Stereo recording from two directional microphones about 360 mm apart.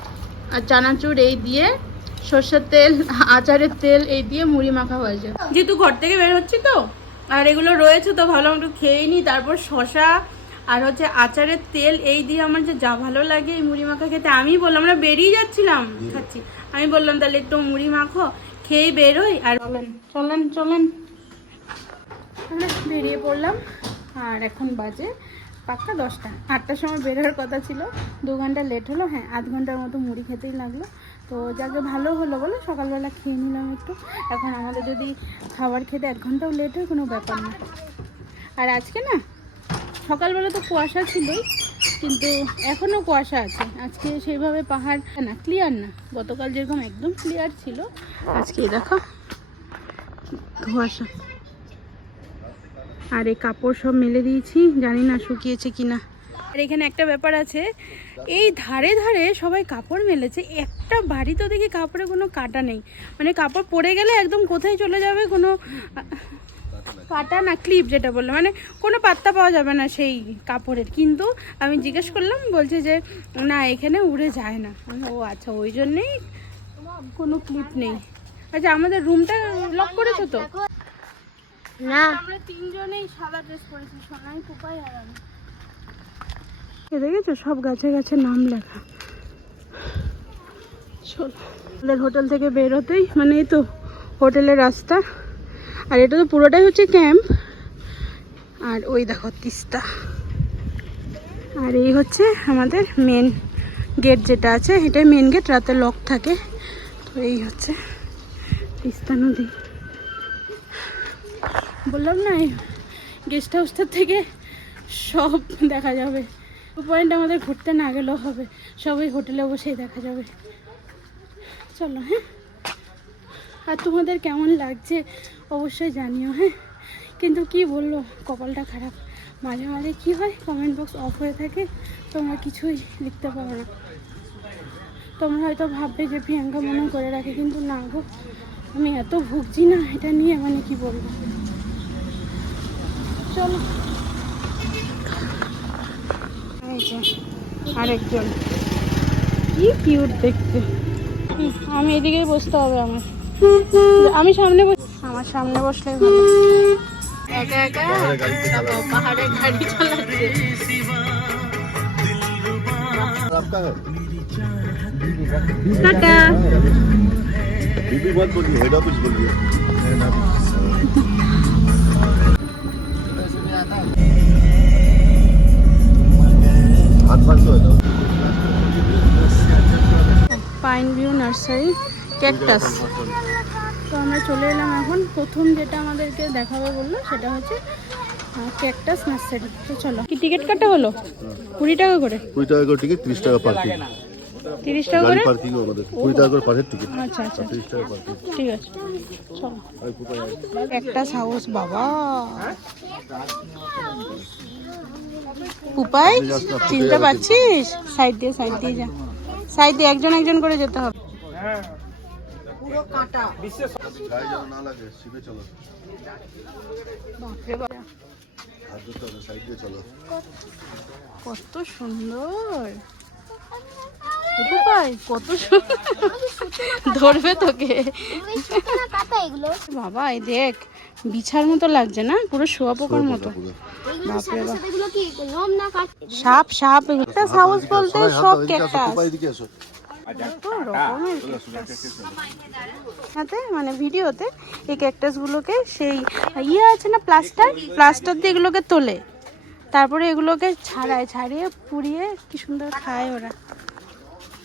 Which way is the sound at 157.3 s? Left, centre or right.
Centre.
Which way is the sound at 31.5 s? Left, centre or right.
Centre.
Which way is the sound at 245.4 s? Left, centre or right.
Centre.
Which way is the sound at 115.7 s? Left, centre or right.
Centre.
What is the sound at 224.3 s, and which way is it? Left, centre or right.
Speech, centre.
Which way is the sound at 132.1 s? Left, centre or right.
Centre.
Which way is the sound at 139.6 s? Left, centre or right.
Centre.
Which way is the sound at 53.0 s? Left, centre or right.
Centre.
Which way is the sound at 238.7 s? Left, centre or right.
Centre.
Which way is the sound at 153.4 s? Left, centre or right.
Centre.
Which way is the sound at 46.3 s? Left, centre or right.
Centre.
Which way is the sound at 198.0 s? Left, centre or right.
Centre.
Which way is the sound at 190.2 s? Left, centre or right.
Left.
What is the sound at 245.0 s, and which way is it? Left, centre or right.
Speech, centre.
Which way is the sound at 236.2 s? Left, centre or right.
Centre.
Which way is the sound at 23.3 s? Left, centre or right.
Centre.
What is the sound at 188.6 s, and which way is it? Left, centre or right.
Speech, centre.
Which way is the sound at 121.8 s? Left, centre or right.
Centre.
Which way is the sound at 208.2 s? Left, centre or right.
Centre.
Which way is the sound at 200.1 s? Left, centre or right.
Centre.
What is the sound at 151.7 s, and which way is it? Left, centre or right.
Speech, centre.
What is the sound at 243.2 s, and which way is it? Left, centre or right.
Speech, centre.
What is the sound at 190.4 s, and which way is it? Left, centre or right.
A woman's voice, centre.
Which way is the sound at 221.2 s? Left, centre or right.
Centre.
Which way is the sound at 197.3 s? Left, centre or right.
Left.